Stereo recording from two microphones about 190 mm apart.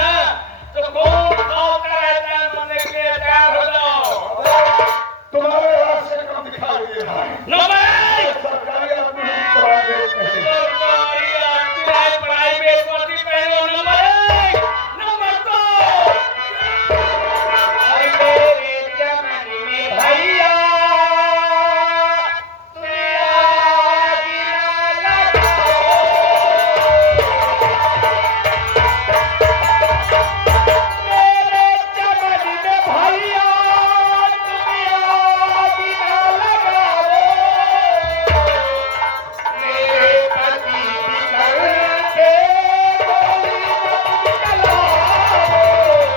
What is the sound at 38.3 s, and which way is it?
Music, 40° left (ahead or behind).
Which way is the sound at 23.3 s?
35° left (ahead or behind).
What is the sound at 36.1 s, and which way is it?
Music, 40° left (ahead or behind).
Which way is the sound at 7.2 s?
40° left (ahead or behind).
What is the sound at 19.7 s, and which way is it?
Music, 40° left (ahead or behind).